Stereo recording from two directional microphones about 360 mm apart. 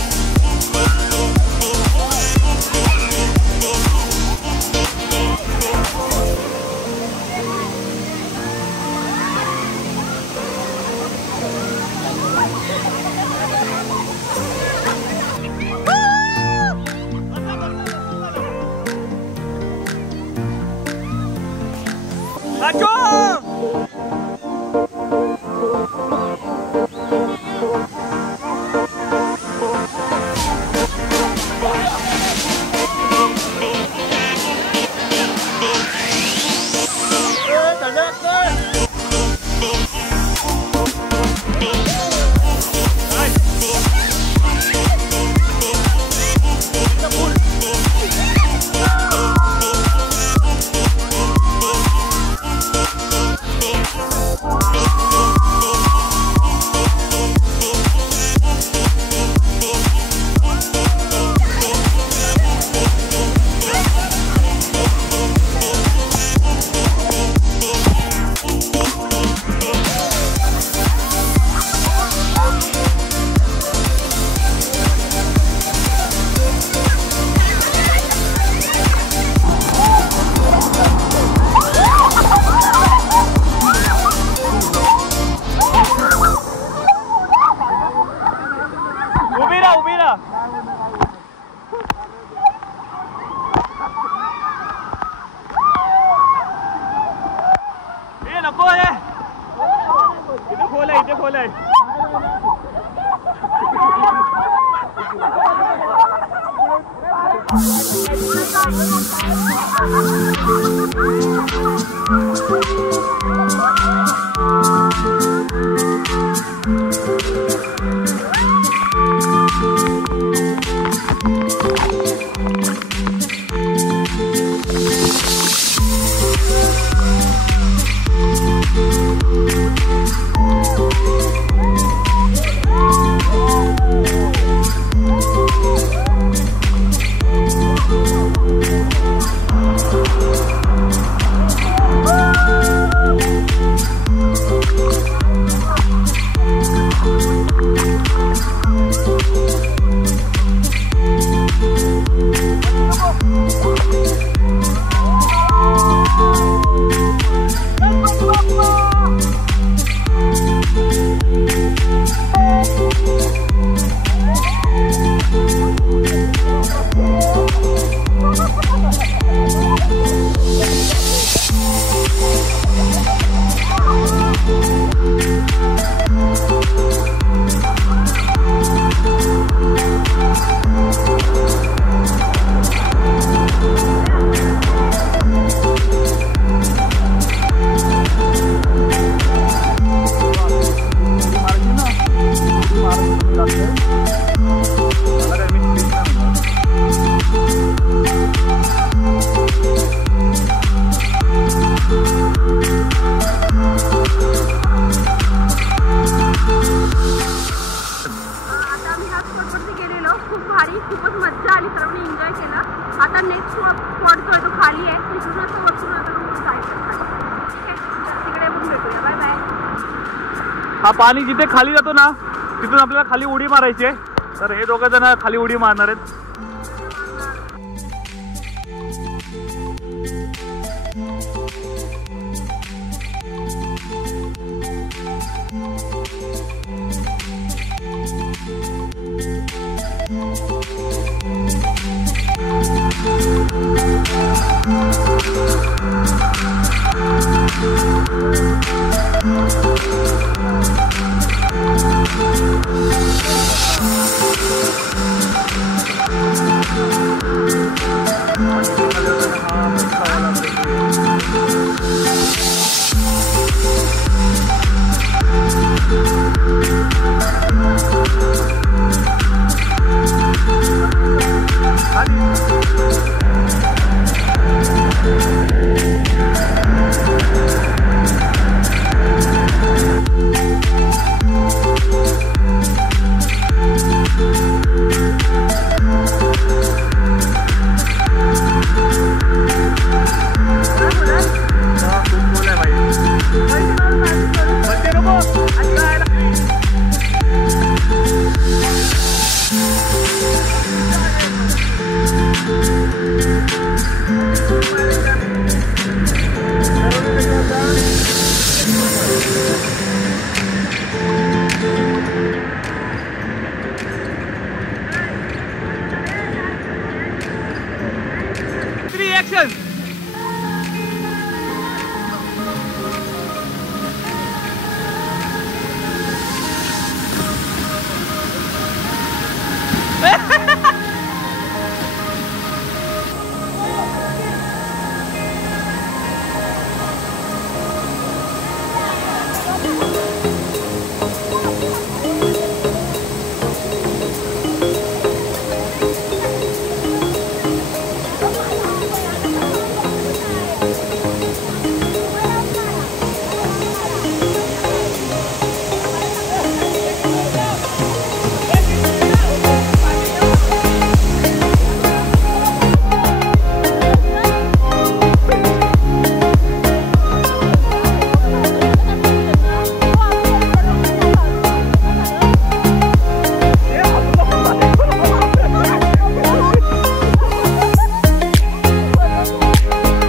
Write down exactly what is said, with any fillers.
आता आम्ही ह्या स्पॉटवरती गेलेलो, खूप भारी, खूपच मजा आली, सर्वांनी एन्जॉय केला. आता नेक्स्ट स्पॉट जो आहे तो खाली आहे, तिथून असं वरतून आता जायचं खाली. ठीक आहे, तिकडे पण भेटूया. Bye bye. हा पाणी जिथे खाली जातो ना तिथून आपल्याला खाली उडी मारायची आहे. तर हे दोघं जण खाली उडी मारणार आहेत.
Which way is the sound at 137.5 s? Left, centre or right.
Centre.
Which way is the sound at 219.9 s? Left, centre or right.
Centre.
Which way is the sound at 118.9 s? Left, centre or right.
Centre.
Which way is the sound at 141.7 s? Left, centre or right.
Centre.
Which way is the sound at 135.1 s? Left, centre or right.
Centre.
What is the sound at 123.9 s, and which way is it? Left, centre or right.
Music, centre.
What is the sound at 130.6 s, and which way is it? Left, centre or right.
Music, centre.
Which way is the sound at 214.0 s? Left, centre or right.
Left.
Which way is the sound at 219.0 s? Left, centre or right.
Left.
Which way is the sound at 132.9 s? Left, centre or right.
Centre.